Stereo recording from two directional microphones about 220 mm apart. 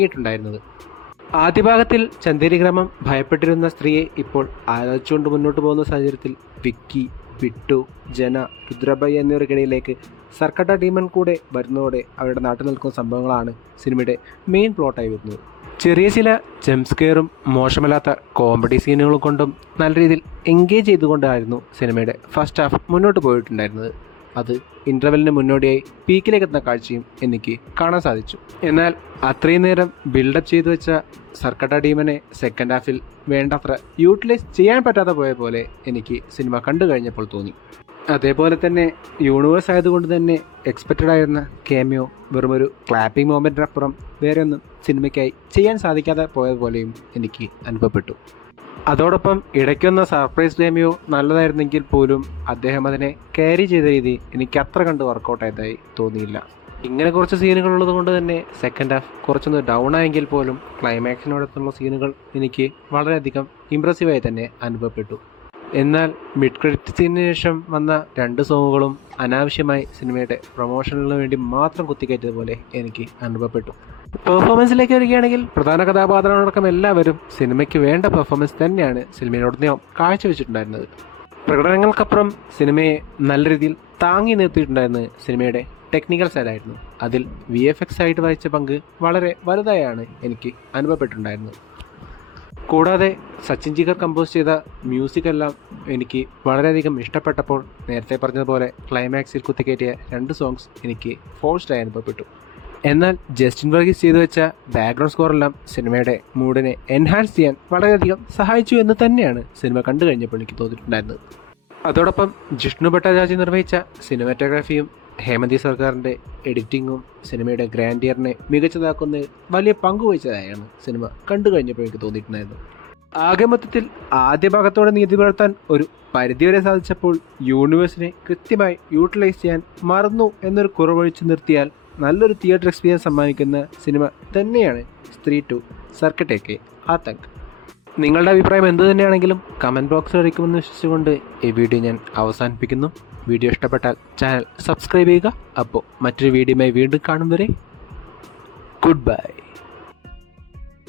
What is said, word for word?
ിട്ടുണ്ടായിരുന്നത്. ആദ്യ ഭാഗത്തിൽ ചന്ദേരി ഗ്രാമം ഭയപ്പെട്ടിരുന്ന സ്ത്രീയെ ഇപ്പോൾ ആലോചിച്ചുകൊണ്ട് മുന്നോട്ട് പോകുന്ന സാഹചര്യത്തിൽ വിക്കി, ബിട്ടു, ജന, രുദ്രബായി എന്നിവർക്കിടയിലേക്ക് സർക്കട്ട ഡീമൺ കൂടെ വരുന്നതോടെ അവരുടെ നാട്ടിൽ നിൽക്കുന്ന സംഭവങ്ങളാണ് സിനിമയുടെ മെയിൻ പ്ലോട്ടായി വരുന്നത്. ചെറിയ ചില ജംസ്കെയറും മോശമല്ലാത്ത കോമഡി സീനുകളും കൊണ്ടും നല്ല രീതിയിൽ എൻഗേജ് ചെയ്തുകൊണ്ടായിരുന്നു സിനിമയുടെ ഫസ്റ്റ് ഹാഫ് മുന്നോട്ട് പോയിട്ടുണ്ടായിരുന്നത്. അത് ഇൻ്റർവെല്ലിന് മുന്നോടിയായി പീക്കിലേക്ക് എത്തുന്ന കാഴ്ചയും എനിക്ക് കാണാൻ സാധിച്ചു. എന്നാൽ അത്രയും നേരം ബിൽഡപ്പ് ചെയ്തു വെച്ച സർക്കട്ട ഡീമനെ സെക്കൻഡ് ഹാഫിൽ വേണ്ടത്ര യൂട്ടിലൈസ് ചെയ്യാൻ പറ്റാതെ പോയ പോലെ എനിക്ക് സിനിമ കണ്ടു കഴിഞ്ഞപ്പോൾ തോന്നി. അതേപോലെ തന്നെ യൂണിവേഴ്സ് ആയതുകൊണ്ട് തന്നെ എക്സ്പെക്റ്റഡ് ആയിരുന്ന ക്യാമിയോ വെറുമൊരു ക്ലാപ്പിംഗ് മൊമെൻറ്റിനപ്പുറം വേറെ ഒന്നും സിനിമയ്ക്കായി ചെയ്യാൻ സാധിക്കാതെ പോയതുപോലെയും എനിക്ക് അനുഭവപ്പെട്ടു. അതോടൊപ്പം ഇടയ്ക്കൊന്ന സർപ്രൈസ് ക്യാമിയോ നല്ലതായിരുന്നെങ്കിൽ പോലും അദ്ദേഹം അതിനെ ക്യാരി ചെയ്ത രീതി എനിക്ക് അത്ര കണ്ട് വർക്കൗട്ടായതായി തോന്നിയില്ല. ഇങ്ങനെ കുറച്ച് സീനുകൾ ഉള്ളത് കൊണ്ട് തന്നെ സെക്കൻഡ് ഹാഫ് കുറച്ചൊന്ന് ഡൗൺ ആയെങ്കിൽ പോലും ക്ലൈമാക്സിനോടൊത്തുള്ള സീനുകൾ എനിക്ക് വളരെയധികം ഇംപ്രസീവായി തന്നെ അനുഭവപ്പെട്ടു. എന്നാൽ മിഡ് ക്രെഡിറ്റ് സീനിന് ശേഷം വന്ന രണ്ട് സോങ്ങുകളും അനാവശ്യമായി സിനിമയുടെ പ്രൊമോഷനിന് വേണ്ടി മാത്രം കുത്തിക്കയറ്റിയതുപോലെ എനിക്ക് അനുഭവപ്പെട്ടു. പെർഫോമൻസിലേക്ക് വരികയാണെങ്കിൽ പ്രധാന കഥാപാത്രങ്ങളടക്കം എല്ലാവരും സിനിമയ്ക്ക് വേണ്ട പെർഫോമൻസ് തന്നെയാണ് സിനിമയിലുടനീളം കാഴ്ചവെച്ചിട്ടുണ്ടായിരുന്നത്. പ്രകടനങ്ങൾക്കപ്പുറം സിനിമയെ നല്ല രീതിയിൽ താങ്ങി നിർത്തിയിട്ടുണ്ടായിരുന്നത് സിനിമയുടെ ടെക്നിക്കൽ സൈഡായിരുന്നു. അതിൽ വി എഫ് എക്സ് ആയിട്ട് വഹിച്ച പങ്ക് വളരെ വലുതായാണ് എനിക്ക് അനുഭവപ്പെട്ടിട്ടുണ്ടായിരുന്നത്. കൂടാതെ സച്ചിൻ ജിഗർ കമ്പോസ് ചെയ്ത മ്യൂസിക് എല്ലാം എനിക്ക് വളരെയധികം ഇഷ്ടപ്പെട്ടപ്പോൾ നേരത്തെ പറഞ്ഞതുപോലെ ക്ലൈമാക്സിൽ കുത്തിക്കയറ്റിയ രണ്ട് സോങ്സ് എനിക്ക് ഫോഴ്സ്ഡായി അനുഭവപ്പെട്ടു. എന്നാൽ ജസ്റ്റിൻ വർഗീസ് ചെയ്തു വെച്ച ബാക്ക്ഗ്രൗണ്ട് സ്കോറെല്ലാം സിനിമയുടെ മൂഡിനെ എൻഹാൻസ് ചെയ്യാൻ വളരെയധികം സഹായിച്ചു എന്ന് തന്നെയാണ് സിനിമ കണ്ടു കഴിഞ്ഞപ്പോൾ എനിക്ക് തോന്നിയിട്ടുണ്ടായിരുന്നത്. അതോടൊപ്പം ജിഷ്ണു ഭട്ടാചാര്യ നിർവഹിച്ച സിനിമാറ്റോഗ്രാഫിയും ഹേമന്തി സർക്കാരിൻ്റെ എഡിറ്റിങ്ങും സിനിമയുടെ ഗ്രാൻഡിയറിനെ മികച്ചതാക്കുന്ന വലിയ പങ്കുവഹിച്ചതായാണ് സിനിമ കണ്ടു കഴിഞ്ഞപ്പോൾ എനിക്ക് തോന്നിയിട്ടുണ്ടായിരുന്നത്. ആകെ മൊത്തത്തിൽ ആദ്യ ഭാഗത്തോടെ നീതി പുലർത്താൻ ഒരു പരിധിവരെ സാധിച്ചപ്പോൾ യൂണിവേഴ്സിനെ കൃത്യമായി യൂട്ടിലൈസ് ചെയ്യാൻ മറന്നു എന്നൊരു കുറവൊഴിച്ചു നിർത്തിയാൽ നല്ലൊരു തിയേറ്റർ എക്സ്പീരിയൻസ് സമ്മാനിക്കുന്ന സിനിമ തന്നെയാണ് സ്ത്രീ ടു സർക്കട്ടേക്ക് ആതങ്ക്. നിങ്ങളുടെ അഭിപ്രായം എന്തു തന്നെയാണെങ്കിലും കമൻറ്റ് ബോക്സിൽ അറിയിക്കുമെന്ന് വിശ്വസിച്ചുകൊണ്ട് ഈ വീഡിയോ ഞാൻ അവസാനിപ്പിക്കുന്നു. വീഡിയോ ഇഷ്ടപ്പെട്ടാൽ ചാനൽ സബ്സ്ക്രൈബ് ചെയ്യുക. അപ്പോൾ മറ്റൊരു വീഡിയോയുമായി വീണ്ടും കാണും വരെ ഗുഡ് ബൈ.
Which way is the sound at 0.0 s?
35° left (ahead or behind).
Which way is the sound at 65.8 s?
45° left (ahead or behind).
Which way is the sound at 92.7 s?
40° left (ahead or behind).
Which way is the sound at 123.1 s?
50° left (ahead or behind).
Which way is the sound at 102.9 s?
45° left (ahead or behind).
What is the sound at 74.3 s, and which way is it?
Speech, 50° left (ahead or behind).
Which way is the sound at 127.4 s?
35° left (ahead or behind).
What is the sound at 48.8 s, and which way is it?
Speech, 45° left (ahead or behind).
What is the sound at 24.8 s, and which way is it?
Speech, 35° left (ahead or behind).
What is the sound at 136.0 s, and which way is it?
Speech, 45° left (ahead or behind).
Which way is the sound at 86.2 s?
50° left (ahead or behind).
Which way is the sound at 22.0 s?
45° left (ahead or behind).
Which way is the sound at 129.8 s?
50° left (ahead or behind).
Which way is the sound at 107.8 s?
45° left (ahead or behind).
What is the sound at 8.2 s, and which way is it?
Speech, 50° left (ahead or behind).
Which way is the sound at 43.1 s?
50° left (ahead or behind).